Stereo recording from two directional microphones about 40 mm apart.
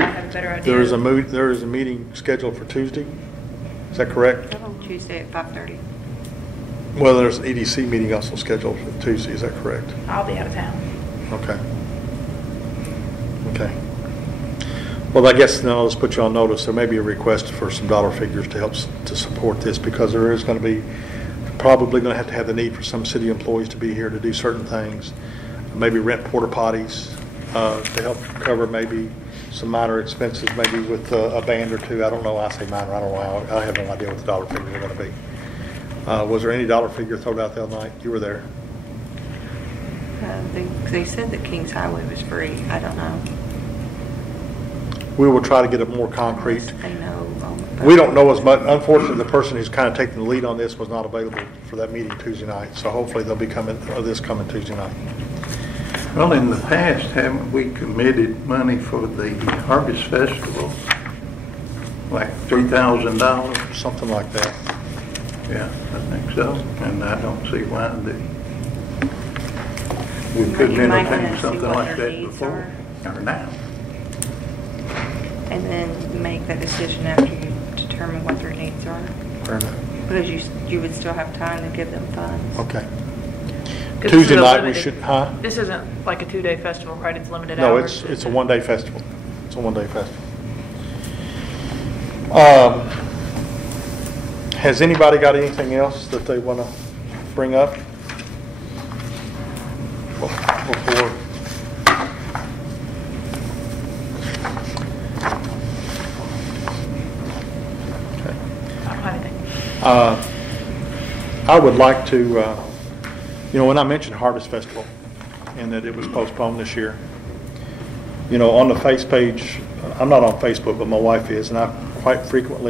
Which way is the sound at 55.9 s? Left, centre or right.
Left.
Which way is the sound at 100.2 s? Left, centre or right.
Right.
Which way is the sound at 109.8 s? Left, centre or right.
Centre.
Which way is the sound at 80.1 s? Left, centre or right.
Right.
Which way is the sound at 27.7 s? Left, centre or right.
Left.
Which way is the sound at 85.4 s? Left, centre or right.
Left.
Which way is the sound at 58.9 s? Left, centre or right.
Left.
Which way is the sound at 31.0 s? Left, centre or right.
Centre.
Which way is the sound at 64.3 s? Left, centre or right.
Left.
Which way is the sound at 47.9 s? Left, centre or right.
Centre.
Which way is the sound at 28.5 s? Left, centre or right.
Centre.